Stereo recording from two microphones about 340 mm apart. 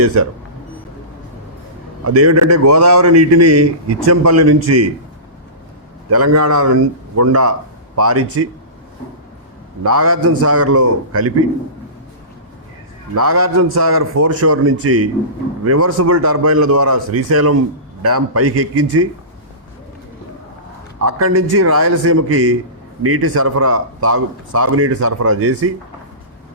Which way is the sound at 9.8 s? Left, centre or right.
Right.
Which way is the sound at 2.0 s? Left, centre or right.
Right.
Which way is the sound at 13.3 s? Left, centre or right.
Right.